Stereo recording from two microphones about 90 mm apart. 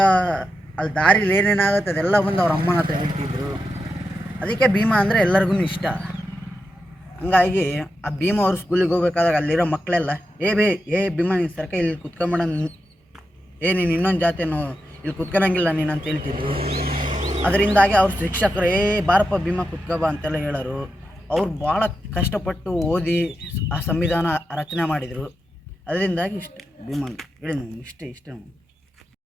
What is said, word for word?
ಅಲ್ಲಿ ದಾರಿಲಿ ಏನೇನಾಗುತ್ತೆ ಅದೆಲ್ಲ ಬಂದು ಅವ್ರ ಅಮ್ಮನ ಹತ್ರ ಹೇಳ್ತಿದ್ರು. ಅದಕ್ಕೆ ಭೀಮಾ ಅಂದರೆ ಎಲ್ಲರಿಗೂ ಇಷ್ಟ. ಹಂಗಾಗಿ ಆ ಭೀಮಾ ಅವ್ರು ಸ್ಕೂಲಿಗೆ ಹೋಗ್ಬೇಕಾದಾಗ ಅಲ್ಲಿರೋ ಮಕ್ಕಳೆಲ್ಲ ಏ ಬೇ ಏ ಭೀಮಾ ನೀನು ಸರ್ಕ ಇಲ್ಲಿ ಕುತ್ಕೊಂಬೇಡ, ಏ ನೀನು ಇನ್ನೊಂದು ಜಾತಿಯನ್ನು ಇಲ್ಲಿ ಕುತ್ಕೊಳಂಗಿಲ್ಲ ನೀನು ಅಂತ ಹೇಳ್ತಿದ್ರು. ಅದರಿಂದಾಗಿ ಅವ್ರ ಶಿಕ್ಷಕರು ಏ ಬಾರಪ್ಪ ಭೀಮಾ ಕುತ್ಕೊಬ ಅಂತೆಲ್ಲ ಹೇಳೋರು. ಅವ್ರು ಭಾಳ ಕಷ್ಟಪಟ್ಟು ಓದಿ ಆ ಸಂವಿಧಾನ ರಚನೆ ಮಾಡಿದರು. ಅದರಿಂದಾಗಿ ಇಷ್ಟ ಭೀಮಾ ಹೇಳಿ ನಾವು ಇಷ್ಟ ಇಷ್ಟ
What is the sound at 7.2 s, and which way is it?
A man's voice, 20° left (ahead or behind).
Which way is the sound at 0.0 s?
15° left (ahead or behind).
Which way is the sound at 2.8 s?
55° right (ahead or behind).